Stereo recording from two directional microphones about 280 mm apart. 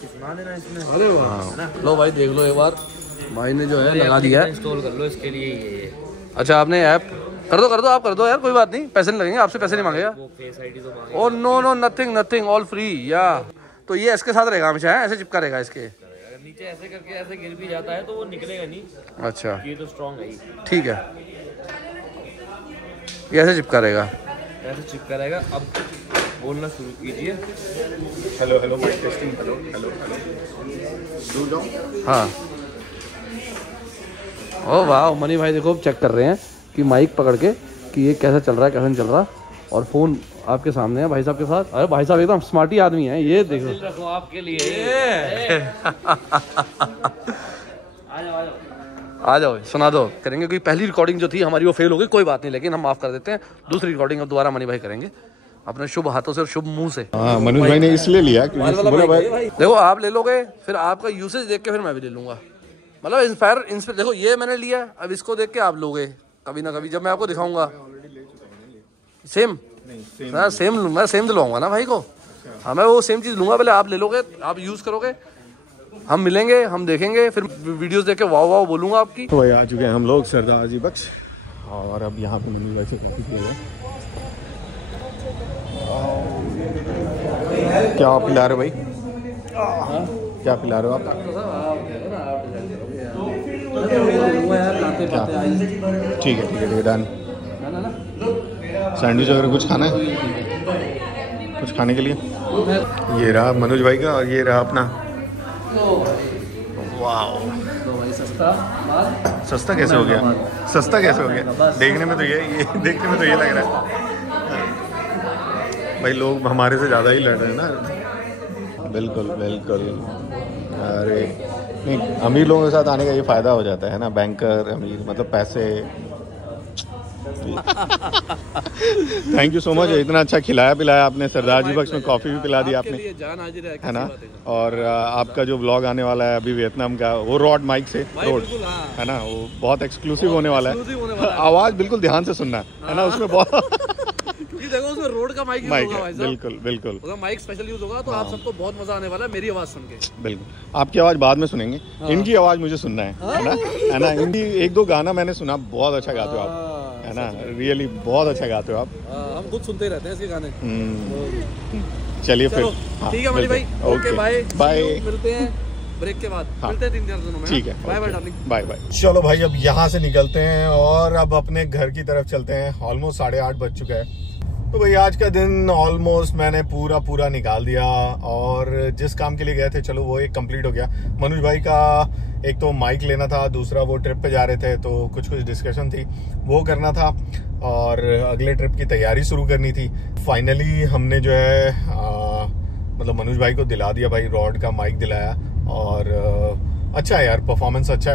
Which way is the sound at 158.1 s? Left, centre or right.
Left.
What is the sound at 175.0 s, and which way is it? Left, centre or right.
A man's voice, centre.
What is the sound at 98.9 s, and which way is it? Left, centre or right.
A man's voice, centre.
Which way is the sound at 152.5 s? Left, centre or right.
Left.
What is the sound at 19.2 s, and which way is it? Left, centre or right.
Speech, centre.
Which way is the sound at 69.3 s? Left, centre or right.
Centre.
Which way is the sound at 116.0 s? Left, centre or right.
Centre.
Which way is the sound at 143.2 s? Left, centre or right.
Centre.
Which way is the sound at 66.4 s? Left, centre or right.
Centre.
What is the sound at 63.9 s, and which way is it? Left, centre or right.
A man's voice, right.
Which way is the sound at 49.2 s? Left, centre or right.
Centre.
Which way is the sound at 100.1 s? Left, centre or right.
Centre.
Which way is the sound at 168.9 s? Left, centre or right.
Centre.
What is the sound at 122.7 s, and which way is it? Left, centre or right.
A man's voice, centre.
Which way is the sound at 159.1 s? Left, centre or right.
Centre.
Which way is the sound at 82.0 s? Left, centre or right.
Left.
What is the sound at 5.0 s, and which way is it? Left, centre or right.
A man's voice, right.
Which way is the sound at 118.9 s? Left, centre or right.
Centre.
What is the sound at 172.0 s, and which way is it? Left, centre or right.
A man's voice, centre.